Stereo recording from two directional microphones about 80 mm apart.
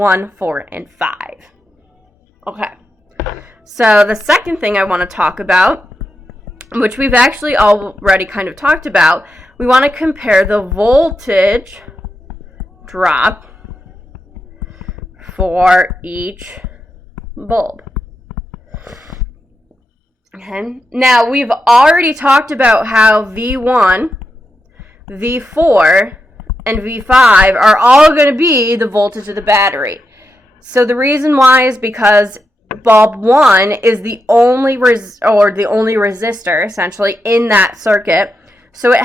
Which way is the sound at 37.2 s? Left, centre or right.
Right.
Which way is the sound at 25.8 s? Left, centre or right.
Centre.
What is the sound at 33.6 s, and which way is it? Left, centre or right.
Speech, right.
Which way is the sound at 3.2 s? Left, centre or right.
Centre.